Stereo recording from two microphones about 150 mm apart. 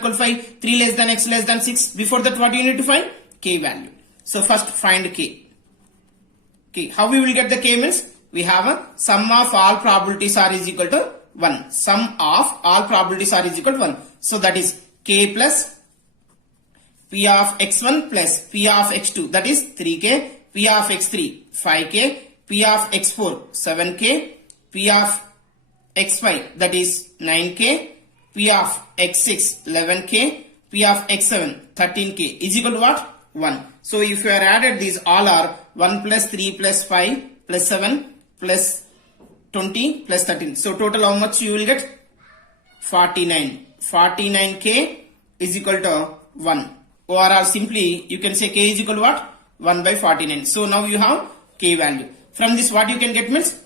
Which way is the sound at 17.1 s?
55° left (ahead or behind).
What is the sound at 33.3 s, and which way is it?
Speech, 65° left (ahead or behind).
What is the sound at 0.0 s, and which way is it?
A woman's voice, 50° left (ahead or behind).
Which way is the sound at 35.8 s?
50° left (ahead or behind).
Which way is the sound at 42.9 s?
55° left (ahead or behind).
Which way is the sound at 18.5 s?
50° left (ahead or behind).